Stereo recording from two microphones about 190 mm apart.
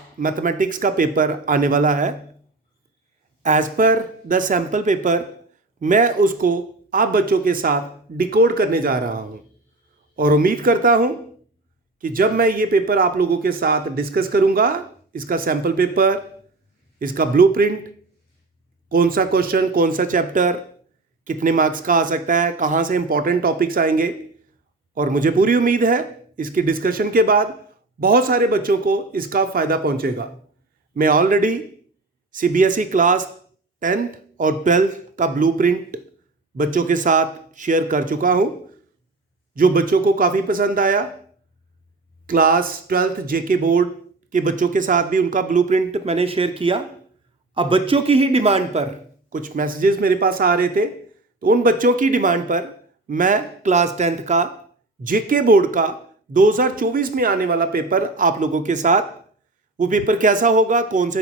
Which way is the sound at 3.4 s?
40° right (ahead or behind).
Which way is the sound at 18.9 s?
50° right (ahead or behind).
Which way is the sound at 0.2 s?
45° right (ahead or behind).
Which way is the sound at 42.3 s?
45° right (ahead or behind).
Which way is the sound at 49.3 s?
45° right (ahead or behind).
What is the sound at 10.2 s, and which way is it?
Speech, 50° right (ahead or behind).